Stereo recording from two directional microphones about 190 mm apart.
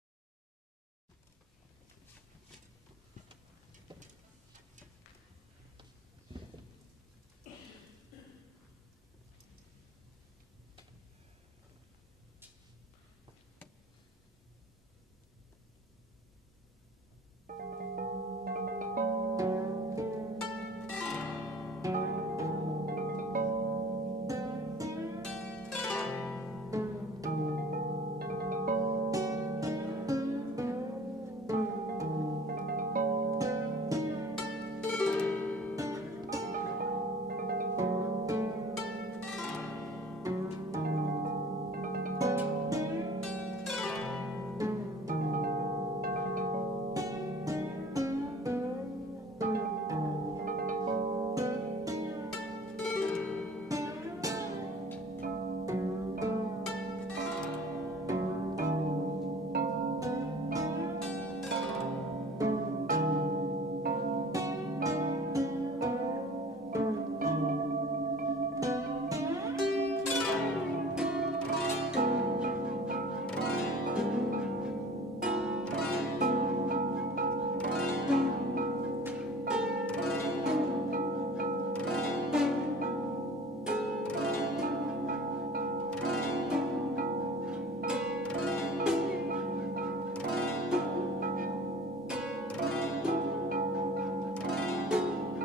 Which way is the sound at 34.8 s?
5° left (ahead or behind).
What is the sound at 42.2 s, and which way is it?
Music, 15° right (ahead or behind).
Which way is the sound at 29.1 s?
15° right (ahead or behind).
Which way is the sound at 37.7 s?
15° right (ahead or behind).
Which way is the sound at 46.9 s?
15° right (ahead or behind).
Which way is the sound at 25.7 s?
5° left (ahead or behind).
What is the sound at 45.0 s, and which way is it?
Harp, 45° right (ahead or behind).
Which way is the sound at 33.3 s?
20° right (ahead or behind).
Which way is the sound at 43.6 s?
Centre (ahead or behind).